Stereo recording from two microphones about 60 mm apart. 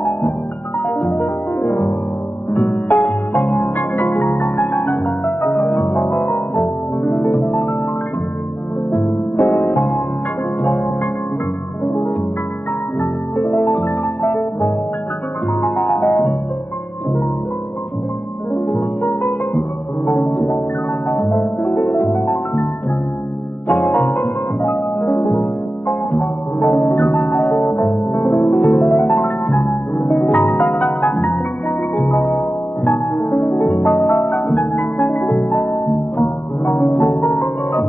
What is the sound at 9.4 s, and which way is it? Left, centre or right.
Music, left.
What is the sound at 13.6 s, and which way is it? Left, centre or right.
Music, left.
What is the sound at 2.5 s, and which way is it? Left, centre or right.
Music, left.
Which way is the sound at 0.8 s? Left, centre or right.
Left.